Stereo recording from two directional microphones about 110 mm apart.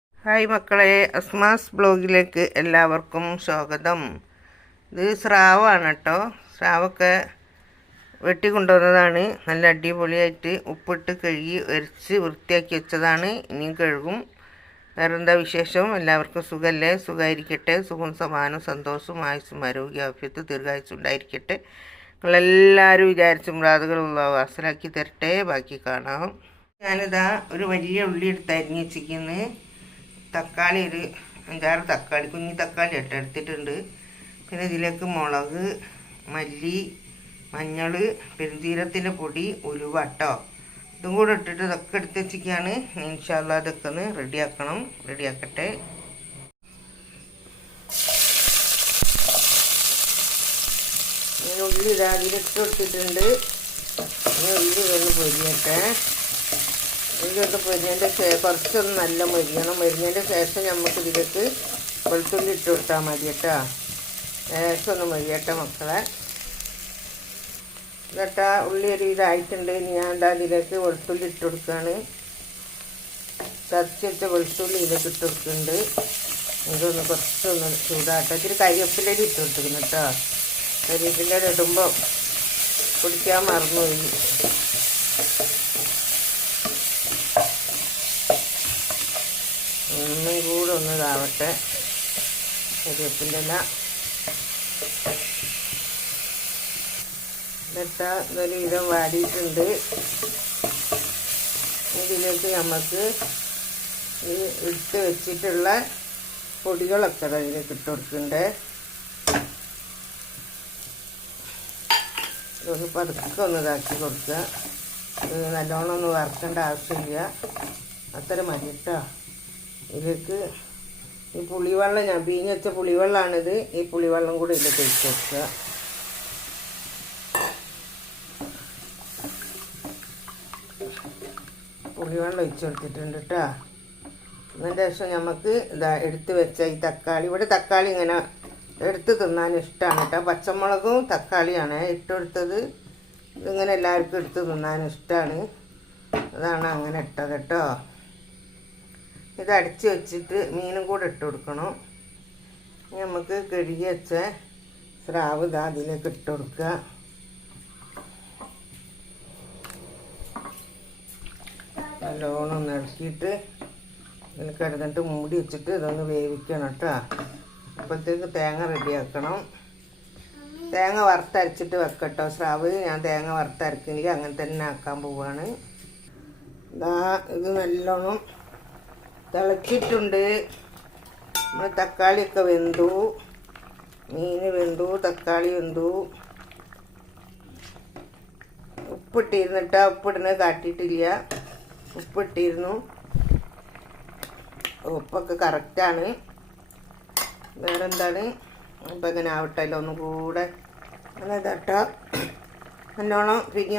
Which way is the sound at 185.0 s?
25° left (ahead or behind).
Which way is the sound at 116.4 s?
5° left (ahead or behind).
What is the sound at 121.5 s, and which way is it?
Speech, 30° left (ahead or behind).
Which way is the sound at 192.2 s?
30° left (ahead or behind).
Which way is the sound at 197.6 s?
35° left (ahead or behind).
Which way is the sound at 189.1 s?
25° left (ahead or behind).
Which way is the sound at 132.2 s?
20° left (ahead or behind).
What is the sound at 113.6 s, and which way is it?
Sizzle, 15° left (ahead or behind).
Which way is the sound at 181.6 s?
30° left (ahead or behind).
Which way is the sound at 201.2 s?
20° left (ahead or behind).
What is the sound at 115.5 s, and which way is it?
Sizzle, 15° left (ahead or behind).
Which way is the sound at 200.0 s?
10° left (ahead or behind).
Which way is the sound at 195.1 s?
25° left (ahead or behind).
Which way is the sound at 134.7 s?
35° left (ahead or behind).